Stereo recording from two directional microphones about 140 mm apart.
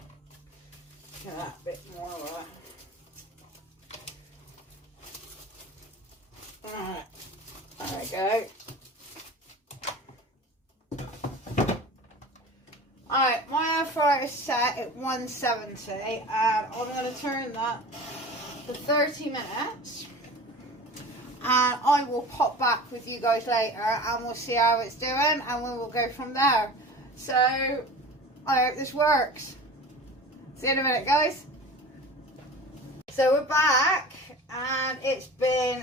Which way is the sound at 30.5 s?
20° left (ahead or behind).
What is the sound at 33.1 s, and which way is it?
A woman's voice, 20° left (ahead or behind).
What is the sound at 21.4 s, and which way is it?
A woman's voice, 15° left (ahead or behind).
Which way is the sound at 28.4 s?
20° left (ahead or behind).